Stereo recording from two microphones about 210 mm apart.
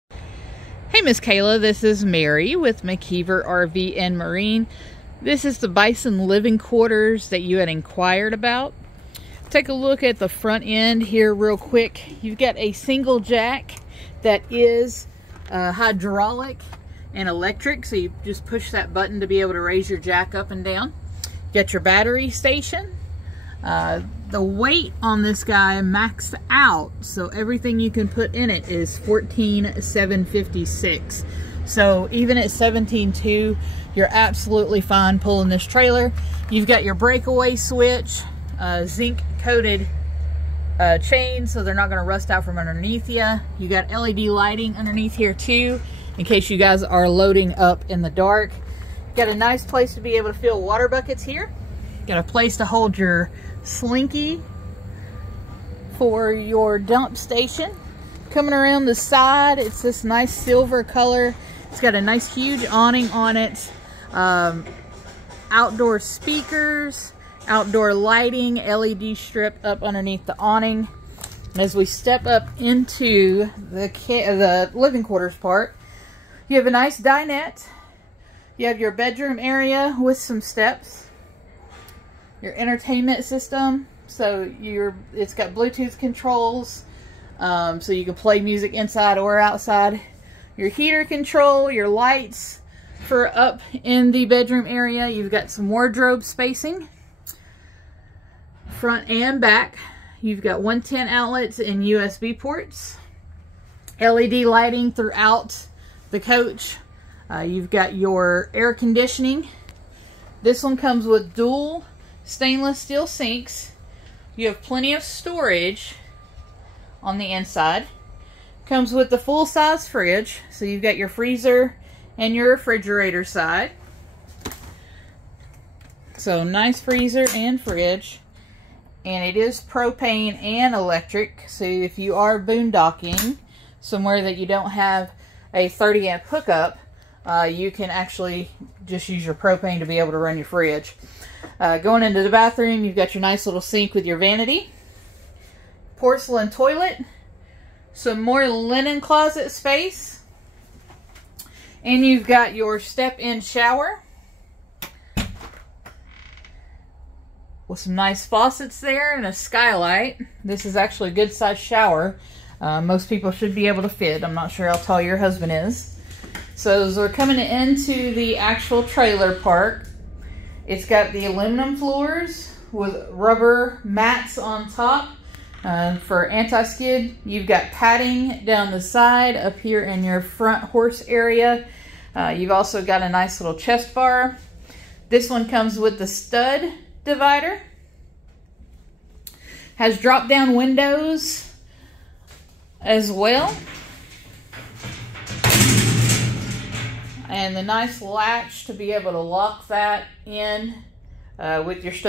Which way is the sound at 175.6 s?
15° right (ahead or behind).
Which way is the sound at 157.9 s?
5° left (ahead or behind).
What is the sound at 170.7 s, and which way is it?
Speech, 10° right (ahead or behind).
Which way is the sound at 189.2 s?
10° left (ahead or behind).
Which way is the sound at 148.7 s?
5° right (ahead or behind).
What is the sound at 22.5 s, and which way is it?
A woman's voice, 25° right (ahead or behind).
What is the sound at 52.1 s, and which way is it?
Speech, 25° right (ahead or behind).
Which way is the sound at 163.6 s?
5° right (ahead or behind).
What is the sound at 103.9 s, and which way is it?
A woman's voice, 10° right (ahead or behind).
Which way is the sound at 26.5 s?
20° right (ahead or behind).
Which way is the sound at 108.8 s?
25° right (ahead or behind).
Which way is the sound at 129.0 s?
10° right (ahead or behind).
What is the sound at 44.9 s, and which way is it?
Speech, 30° right (ahead or behind).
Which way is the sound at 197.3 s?
Centre (ahead or behind).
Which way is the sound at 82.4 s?
15° right (ahead or behind).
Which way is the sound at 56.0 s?
20° right (ahead or behind).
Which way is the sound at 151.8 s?
5° right (ahead or behind).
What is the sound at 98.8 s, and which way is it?
A woman's voice, 15° right (ahead or behind).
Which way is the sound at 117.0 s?
5° right (ahead or behind).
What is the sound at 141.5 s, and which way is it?
Speech, 15° right (ahead or behind).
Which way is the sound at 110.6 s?
10° right (ahead or behind).